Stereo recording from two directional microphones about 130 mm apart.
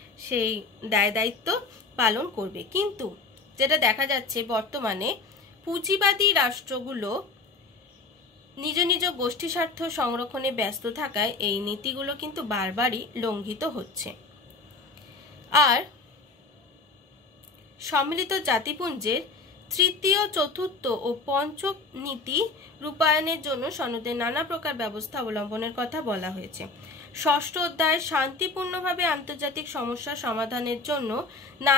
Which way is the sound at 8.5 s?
25° right (ahead or behind).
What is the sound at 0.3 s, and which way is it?
Speech, 20° right (ahead or behind).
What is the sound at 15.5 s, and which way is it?
Speech, 25° right (ahead or behind).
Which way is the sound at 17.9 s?
20° right (ahead or behind).